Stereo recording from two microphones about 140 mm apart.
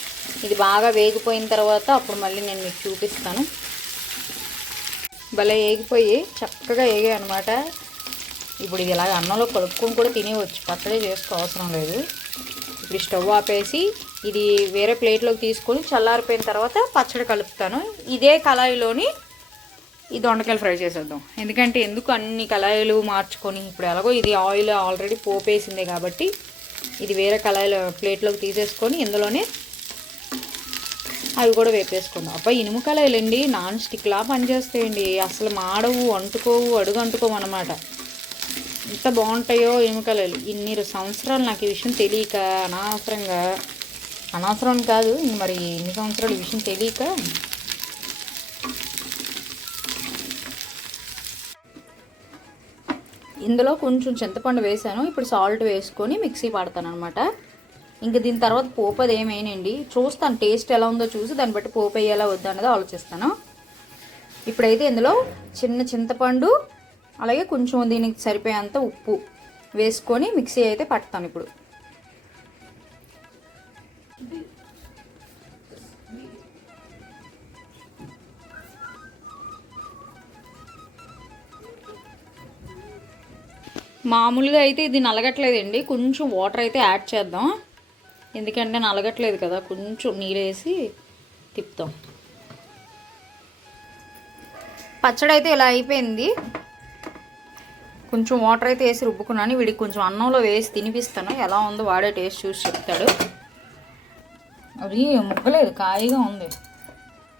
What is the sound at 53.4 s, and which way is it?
A woman's voice, centre (ahead or behind).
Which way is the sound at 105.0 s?
15° left (ahead or behind).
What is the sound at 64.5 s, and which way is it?
A woman's voice, centre (ahead or behind).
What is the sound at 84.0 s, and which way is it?
A woman's voice, centre (ahead or behind).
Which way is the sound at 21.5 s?
Centre (ahead or behind).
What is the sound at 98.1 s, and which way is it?
A woman's voice, 5° right (ahead or behind).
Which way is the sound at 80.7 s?
Centre (ahead or behind).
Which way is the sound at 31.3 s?
5° right (ahead or behind).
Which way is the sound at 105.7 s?
Centre (ahead or behind).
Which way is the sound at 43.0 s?
Centre (ahead or behind).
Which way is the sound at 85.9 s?
Centre (ahead or behind).